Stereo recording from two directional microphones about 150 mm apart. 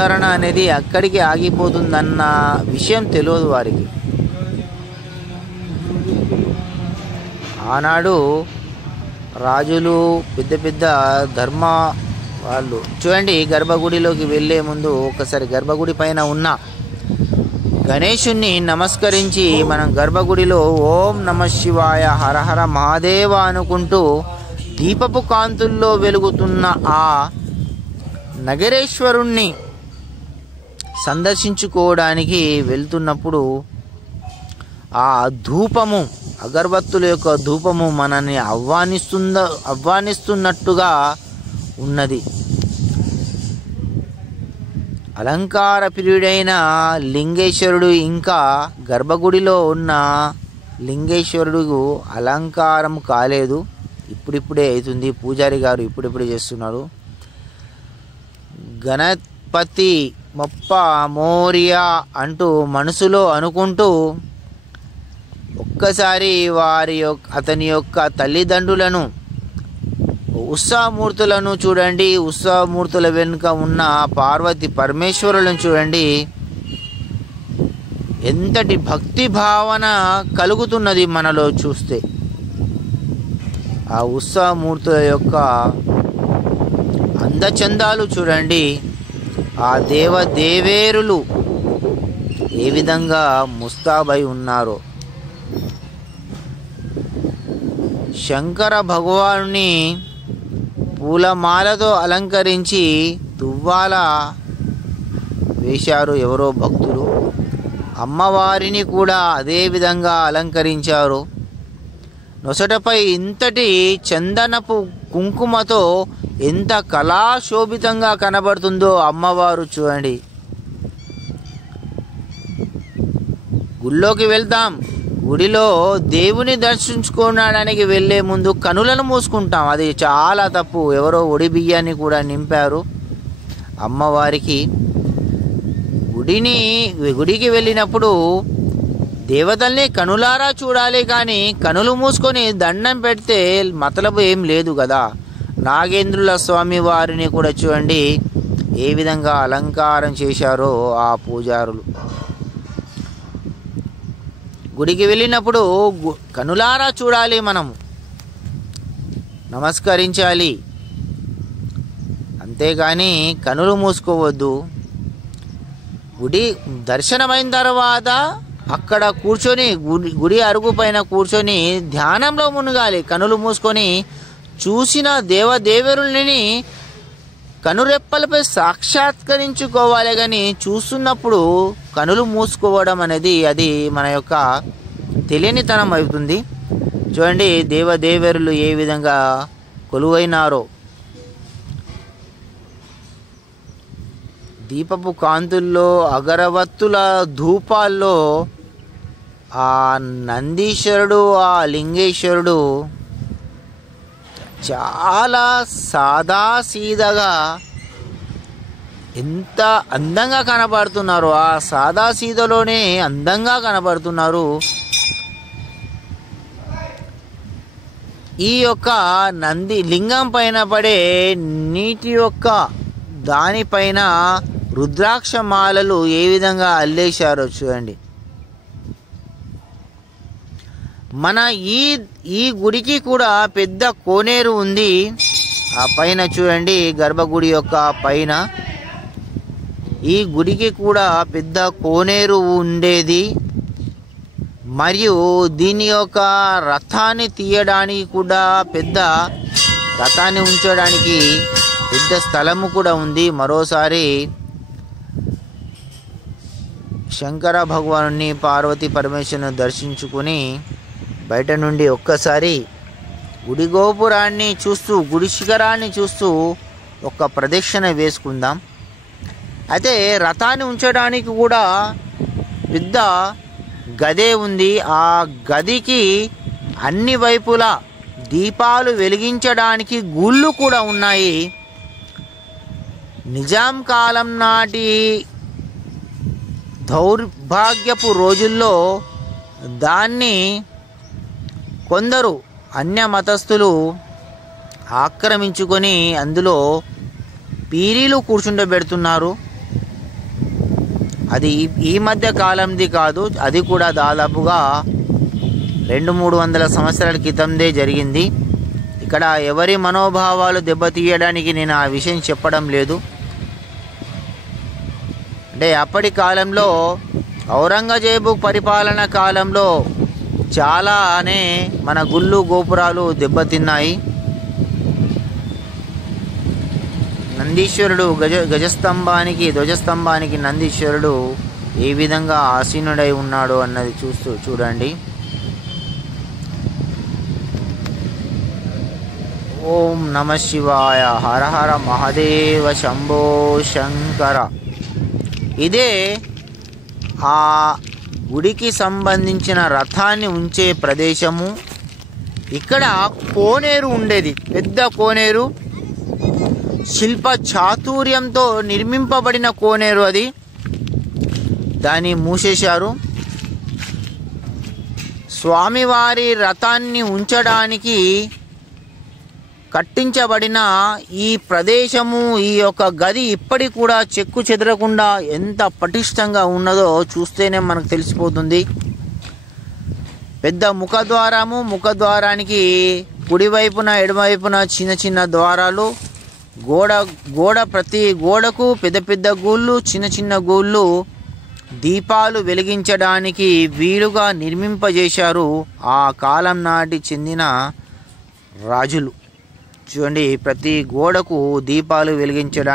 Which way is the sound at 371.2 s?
20° left (ahead or behind).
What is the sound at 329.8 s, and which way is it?
Speech, 5° right (ahead or behind).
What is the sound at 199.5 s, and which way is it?
Speech, 5° right (ahead or behind).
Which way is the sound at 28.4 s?
10° right (ahead or behind).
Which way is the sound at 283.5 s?
Centre (ahead or behind).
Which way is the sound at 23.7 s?
5° right (ahead or behind).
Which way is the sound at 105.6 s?
Centre (ahead or behind).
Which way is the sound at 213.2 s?
Centre (ahead or behind).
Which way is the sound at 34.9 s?
5° right (ahead or behind).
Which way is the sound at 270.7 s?
10° right (ahead or behind).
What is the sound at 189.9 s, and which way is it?
Speech, 5° right (ahead or behind).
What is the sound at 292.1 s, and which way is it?
Speech, 5° left (ahead or behind).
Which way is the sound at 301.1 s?
15° left (ahead or behind).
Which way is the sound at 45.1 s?
5° right (ahead or behind).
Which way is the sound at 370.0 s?
5° left (ahead or behind).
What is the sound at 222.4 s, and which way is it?
A man's voice, centre (ahead or behind).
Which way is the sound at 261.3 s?
5° right (ahead or behind).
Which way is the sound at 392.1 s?
5° left (ahead or behind).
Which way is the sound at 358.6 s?
15° left (ahead or behind).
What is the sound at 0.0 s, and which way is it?
Speech, 5° right (ahead or behind).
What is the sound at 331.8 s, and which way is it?
Speech, 5° left (ahead or behind).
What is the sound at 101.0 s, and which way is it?
Speech, centre (ahead or behind).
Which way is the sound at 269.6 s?
5° right (ahead or behind).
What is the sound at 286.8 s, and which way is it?
A man's voice, centre (ahead or behind).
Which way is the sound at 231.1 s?
5° right (ahead or behind).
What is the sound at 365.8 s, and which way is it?
Speech, 5° left (ahead or behind).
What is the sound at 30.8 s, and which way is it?
Speech, 5° right (ahead or behind).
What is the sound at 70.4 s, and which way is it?
Speech, centre (ahead or behind).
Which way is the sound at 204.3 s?
Centre (ahead or behind).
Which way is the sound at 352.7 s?
5° left (ahead or behind).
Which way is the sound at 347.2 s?
Centre (ahead or behind).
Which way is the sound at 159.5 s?
5° right (ahead or behind).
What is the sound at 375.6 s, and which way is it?
Speech, 10° left (ahead or behind).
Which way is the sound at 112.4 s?
Centre (ahead or behind).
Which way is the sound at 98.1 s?
Centre (ahead or behind).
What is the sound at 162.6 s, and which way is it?
Speech, 5° right (ahead or behind).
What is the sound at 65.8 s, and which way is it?
Speech, centre (ahead or behind).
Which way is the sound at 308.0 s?
Centre (ahead or behind).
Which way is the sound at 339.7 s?
Centre (ahead or behind).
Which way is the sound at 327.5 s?
5° left (ahead or behind).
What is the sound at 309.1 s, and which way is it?
Speech, 5° left (ahead or behind).